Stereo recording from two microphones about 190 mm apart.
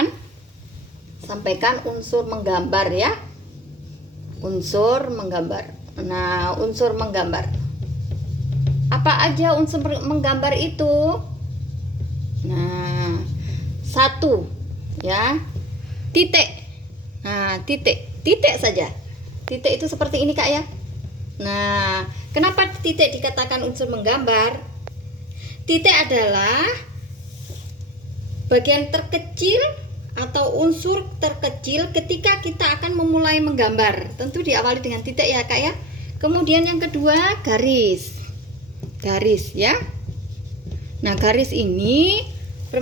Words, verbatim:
sampaikan unsur menggambar ya. Unsur menggambar. Nah, unsur menggambar. Apa aja unsur menggambar itu? Nah, satu ya. Titik. Nah, titik. Titik saja. Titik itu seperti ini Kak ya. Nah, kenapa titik dikatakan unsur menggambar? Titik adalah bagian terkecil atau unsur terkecil ketika kita akan memulai menggambar. Tentu diawali dengan titik ya Kak ya. Kemudian yang kedua garis. Garis ya. Nah, garis ini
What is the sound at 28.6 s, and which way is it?
A woman's voice, 90° right.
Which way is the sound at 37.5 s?
75° right (ahead or behind).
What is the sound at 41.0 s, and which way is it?
A woman's voice, 55° right (ahead or behind).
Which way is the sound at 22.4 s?
85° right.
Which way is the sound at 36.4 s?
90° right.